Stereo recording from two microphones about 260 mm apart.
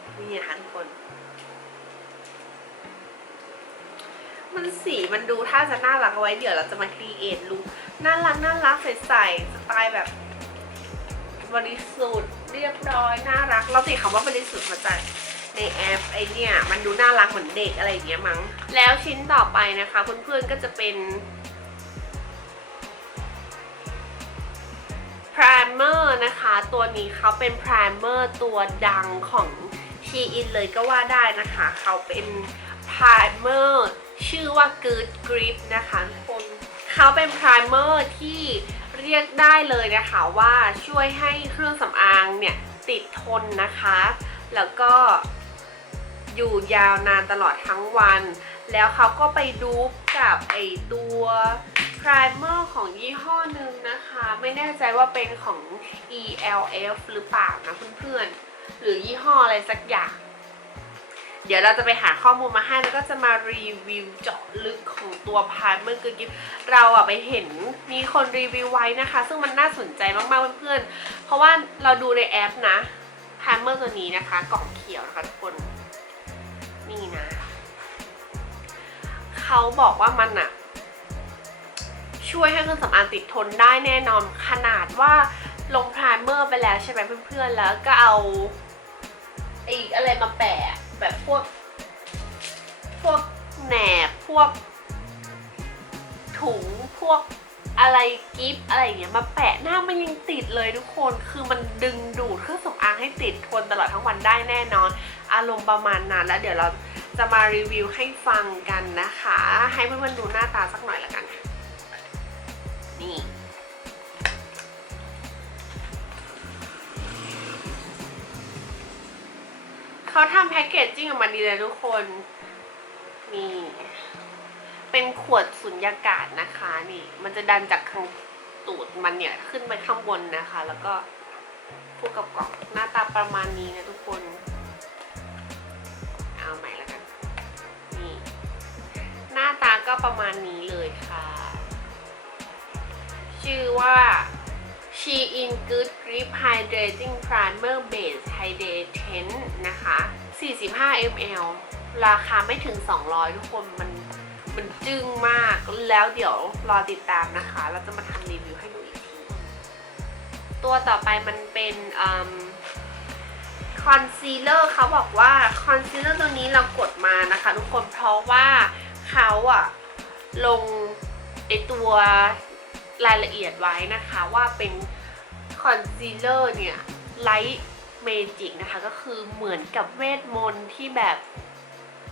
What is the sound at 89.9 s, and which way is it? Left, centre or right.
A woman's voice, centre.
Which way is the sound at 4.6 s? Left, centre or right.
Centre.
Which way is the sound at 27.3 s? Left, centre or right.
Centre.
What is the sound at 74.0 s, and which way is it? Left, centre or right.
A woman's voice, centre.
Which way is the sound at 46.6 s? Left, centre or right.
Centre.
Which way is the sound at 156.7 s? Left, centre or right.
Centre.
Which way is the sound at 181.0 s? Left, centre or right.
Centre.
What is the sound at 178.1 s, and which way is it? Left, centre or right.
A woman's voice, centre.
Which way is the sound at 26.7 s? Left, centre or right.
Right.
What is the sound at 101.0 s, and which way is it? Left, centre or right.
A woman's voice, centre.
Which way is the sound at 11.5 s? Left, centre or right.
Centre.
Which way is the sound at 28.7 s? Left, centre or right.
Centre.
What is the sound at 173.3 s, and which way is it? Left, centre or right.
A woman's voice, centre.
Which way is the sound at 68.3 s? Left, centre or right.
Centre.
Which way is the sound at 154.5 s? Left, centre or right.
Centre.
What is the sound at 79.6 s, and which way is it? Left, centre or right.
A woman's voice, right.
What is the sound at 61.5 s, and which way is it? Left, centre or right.
A woman's voice, centre.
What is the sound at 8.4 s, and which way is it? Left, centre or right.
Speech, centre.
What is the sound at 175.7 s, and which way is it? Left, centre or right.
A woman's voice, centre.